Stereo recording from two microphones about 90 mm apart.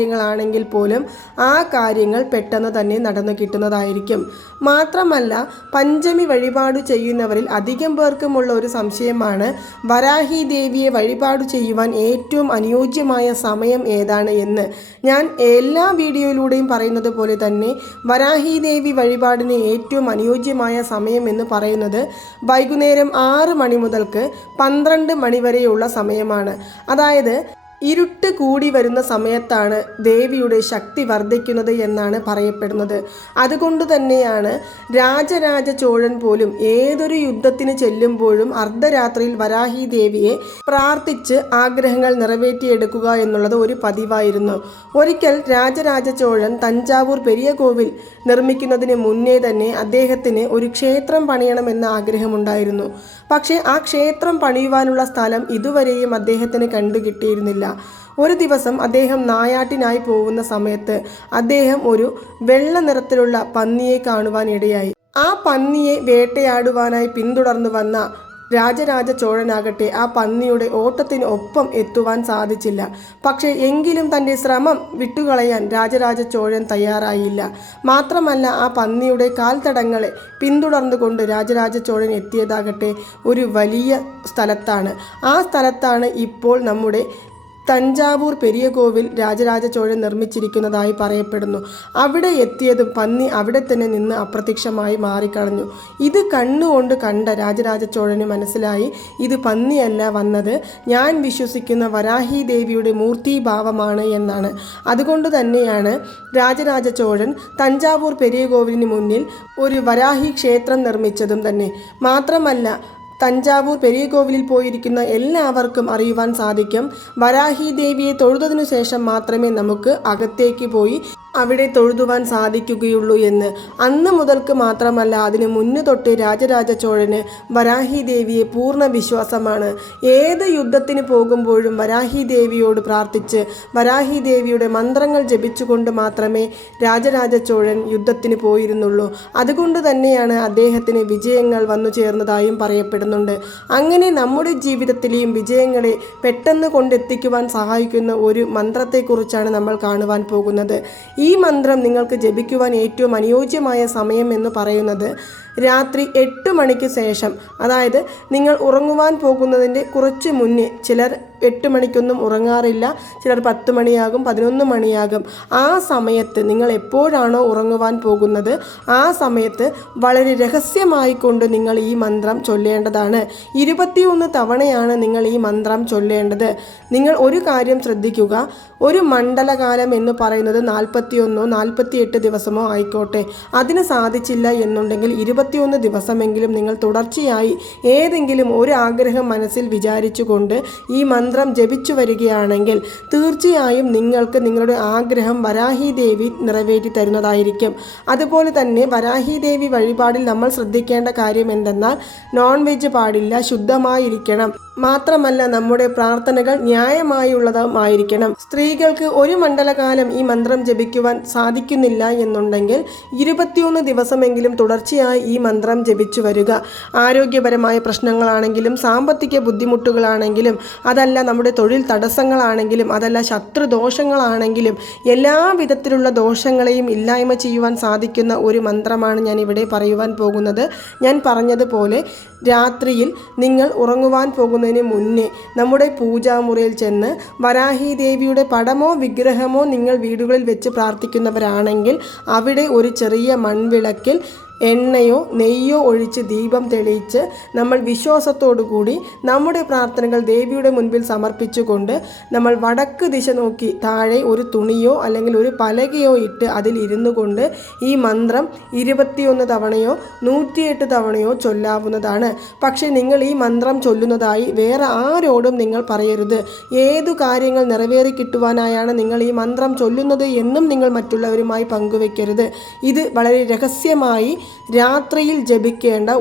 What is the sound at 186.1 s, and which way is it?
A woman's voice, 60° left (ahead or behind).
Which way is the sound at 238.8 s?
25° left (ahead or behind).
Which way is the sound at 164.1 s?
35° left (ahead or behind).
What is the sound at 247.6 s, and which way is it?
A woman's voice, 25° left (ahead or behind).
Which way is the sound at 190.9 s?
30° left (ahead or behind).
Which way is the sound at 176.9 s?
35° left (ahead or behind).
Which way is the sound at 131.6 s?
45° left (ahead or behind).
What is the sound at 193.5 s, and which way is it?
A woman's voice, 55° left (ahead or behind).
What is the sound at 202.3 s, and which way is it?
Speech, 35° left (ahead or behind).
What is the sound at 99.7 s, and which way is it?
A woman's voice, 50° left (ahead or behind).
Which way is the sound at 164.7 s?
50° left (ahead or behind).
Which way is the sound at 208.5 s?
40° left (ahead or behind).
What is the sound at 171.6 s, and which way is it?
A woman's voice, 50° left (ahead or behind).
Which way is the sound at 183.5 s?
30° left (ahead or behind).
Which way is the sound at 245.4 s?
45° left (ahead or behind).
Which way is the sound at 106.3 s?
35° left (ahead or behind).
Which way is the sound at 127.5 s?
40° left (ahead or behind).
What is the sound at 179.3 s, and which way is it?
A woman's voice, 45° left (ahead or behind).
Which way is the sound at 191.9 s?
65° left (ahead or behind).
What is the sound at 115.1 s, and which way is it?
Speech, 45° left (ahead or behind).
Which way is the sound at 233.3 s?
35° left (ahead or behind).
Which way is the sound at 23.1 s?
55° left (ahead or behind).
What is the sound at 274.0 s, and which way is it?
A woman's voice, 90° left.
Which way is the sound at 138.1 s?
40° left (ahead or behind).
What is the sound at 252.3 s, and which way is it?
A woman's voice, 30° left (ahead or behind).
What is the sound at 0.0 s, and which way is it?
A woman's voice, 40° left (ahead or behind).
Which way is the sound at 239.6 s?
20° left (ahead or behind).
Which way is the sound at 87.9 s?
50° left (ahead or behind).